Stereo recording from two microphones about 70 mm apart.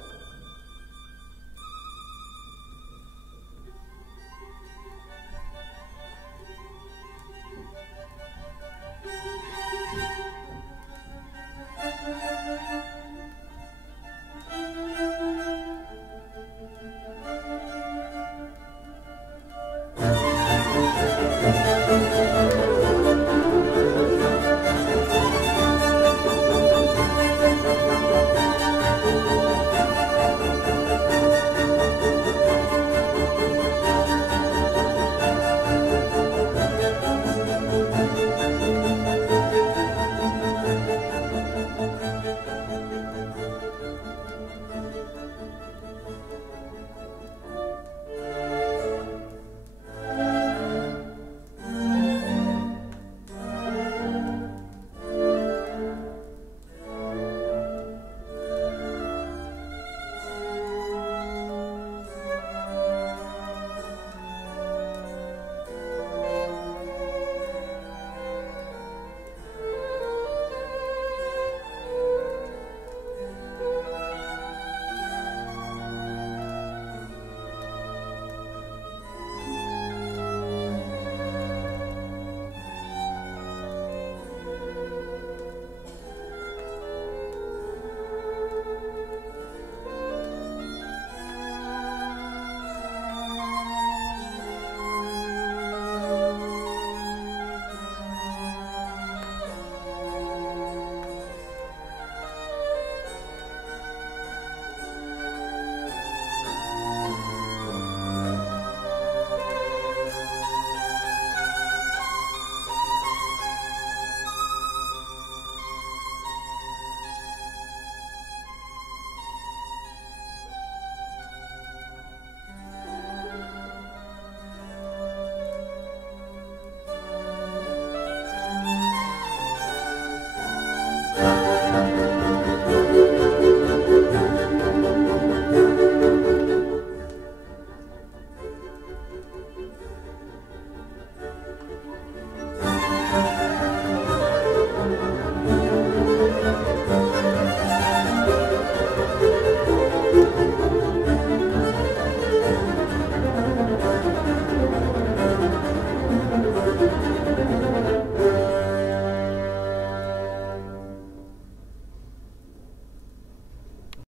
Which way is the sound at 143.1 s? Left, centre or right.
Left.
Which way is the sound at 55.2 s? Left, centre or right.
Right.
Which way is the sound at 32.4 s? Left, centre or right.
Right.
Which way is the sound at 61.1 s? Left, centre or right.
Right.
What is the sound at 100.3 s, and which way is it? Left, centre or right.
Music, left.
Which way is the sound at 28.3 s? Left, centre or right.
Left.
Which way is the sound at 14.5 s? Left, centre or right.
Left.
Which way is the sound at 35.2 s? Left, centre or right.
Right.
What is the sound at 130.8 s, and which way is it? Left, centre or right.
Music, left.